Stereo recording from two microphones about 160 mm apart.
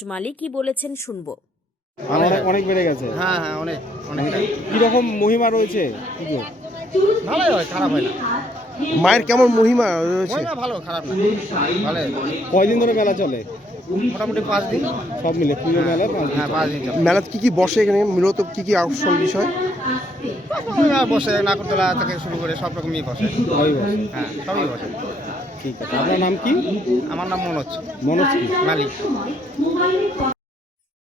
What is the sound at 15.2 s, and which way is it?
Speech, 60° left (ahead or behind).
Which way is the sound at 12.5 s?
55° left (ahead or behind).